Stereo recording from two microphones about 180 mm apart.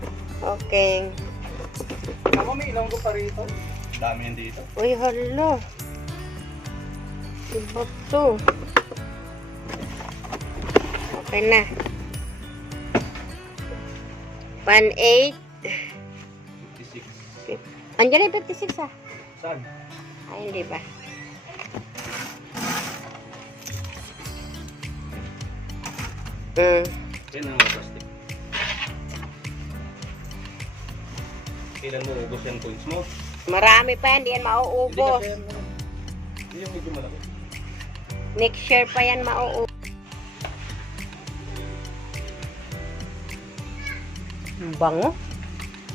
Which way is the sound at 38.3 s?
15° right (ahead or behind).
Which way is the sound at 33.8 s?
15° right (ahead or behind).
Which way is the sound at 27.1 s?
Centre (ahead or behind).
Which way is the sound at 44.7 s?
Centre (ahead or behind).